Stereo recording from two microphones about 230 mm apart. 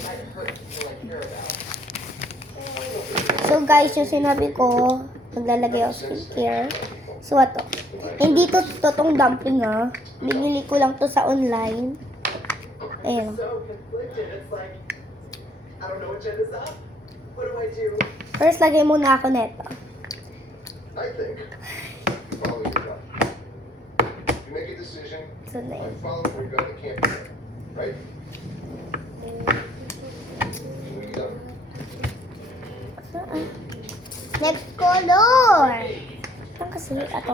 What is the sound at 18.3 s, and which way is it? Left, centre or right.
Speech, centre.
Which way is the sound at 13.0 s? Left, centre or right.
Right.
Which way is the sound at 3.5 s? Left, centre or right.
Centre.